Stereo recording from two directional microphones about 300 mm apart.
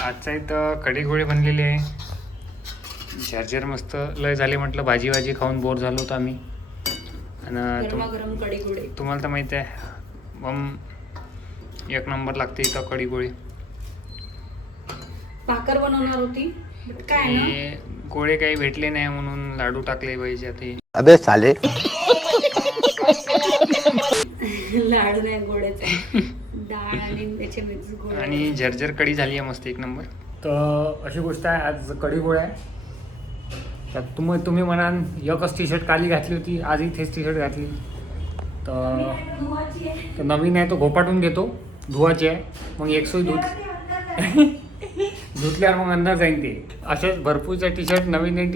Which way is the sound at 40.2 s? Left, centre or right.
Centre.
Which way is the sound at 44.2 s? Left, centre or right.
Centre.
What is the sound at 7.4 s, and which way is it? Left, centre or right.
Speech, centre.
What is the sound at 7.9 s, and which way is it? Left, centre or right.
Speech, right.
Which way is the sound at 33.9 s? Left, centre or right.
Centre.